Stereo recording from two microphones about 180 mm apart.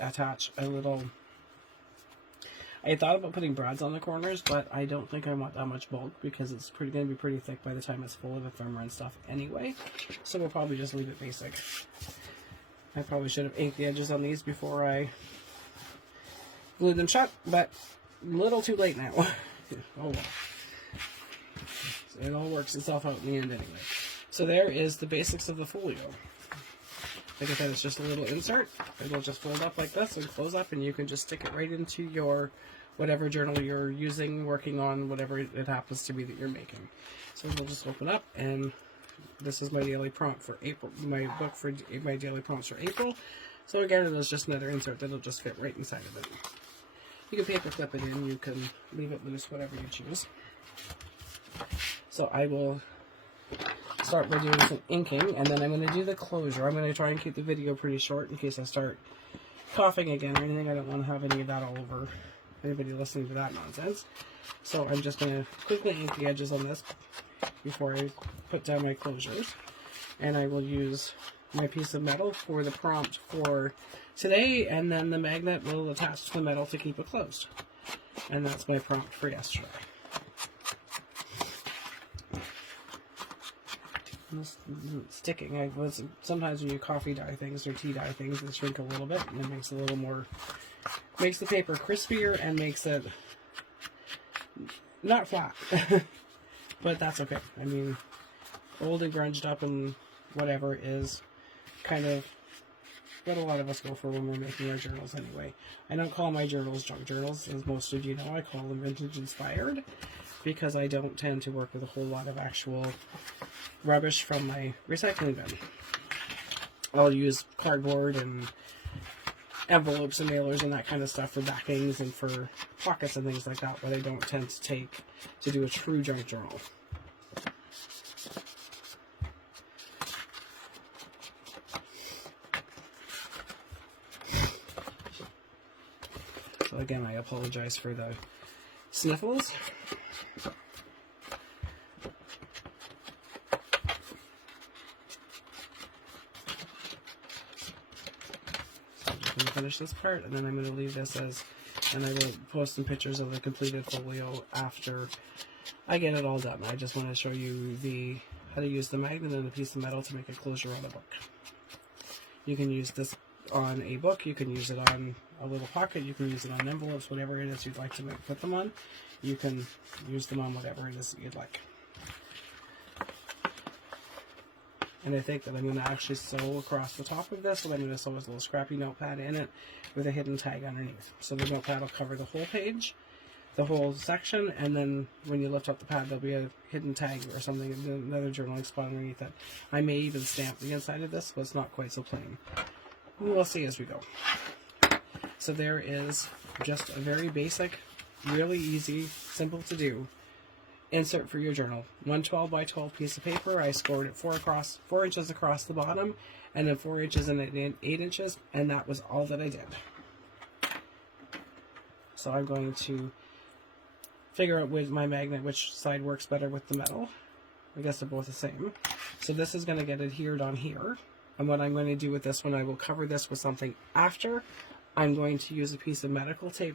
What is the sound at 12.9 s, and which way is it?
Speech, 45° right (ahead or behind).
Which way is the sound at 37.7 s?
55° right (ahead or behind).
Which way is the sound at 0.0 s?
45° right (ahead or behind).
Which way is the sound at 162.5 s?
45° right (ahead or behind).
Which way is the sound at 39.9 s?
55° right (ahead or behind).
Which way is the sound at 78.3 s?
45° right (ahead or behind).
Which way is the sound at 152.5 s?
45° right (ahead or behind).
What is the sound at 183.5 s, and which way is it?
Speech, 50° right (ahead or behind).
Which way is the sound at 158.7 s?
45° right (ahead or behind).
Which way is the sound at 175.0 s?
45° right (ahead or behind).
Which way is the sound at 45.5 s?
55° right (ahead or behind).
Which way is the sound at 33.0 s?
50° right (ahead or behind).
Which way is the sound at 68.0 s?
45° right (ahead or behind).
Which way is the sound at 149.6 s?
45° right (ahead or behind).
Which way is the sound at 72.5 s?
50° right (ahead or behind).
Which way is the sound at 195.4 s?
50° right (ahead or behind).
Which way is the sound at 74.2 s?
45° right (ahead or behind).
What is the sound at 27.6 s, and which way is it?
Speech, 50° right (ahead or behind).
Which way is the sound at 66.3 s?
45° right (ahead or behind).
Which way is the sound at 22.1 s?
45° right (ahead or behind).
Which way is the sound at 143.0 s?
10° right (ahead or behind).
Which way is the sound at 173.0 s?
10° right (ahead or behind).